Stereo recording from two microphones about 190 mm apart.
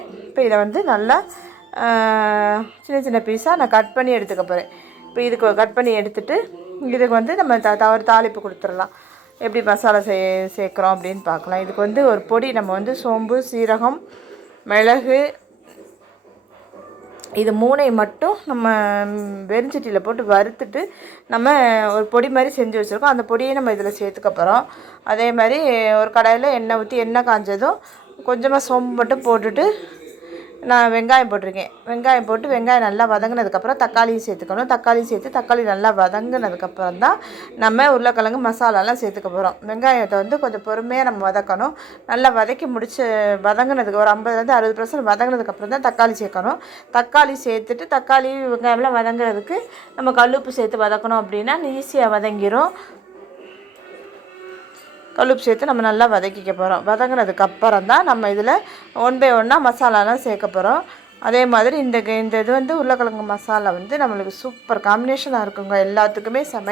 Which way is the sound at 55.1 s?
Centre (ahead or behind).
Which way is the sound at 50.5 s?
35° right (ahead or behind).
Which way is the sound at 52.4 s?
Centre (ahead or behind).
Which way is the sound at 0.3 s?
10° right (ahead or behind).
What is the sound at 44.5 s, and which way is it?
A woman's voice, centre (ahead or behind).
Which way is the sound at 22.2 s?
10° right (ahead or behind).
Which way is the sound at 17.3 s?
10° right (ahead or behind).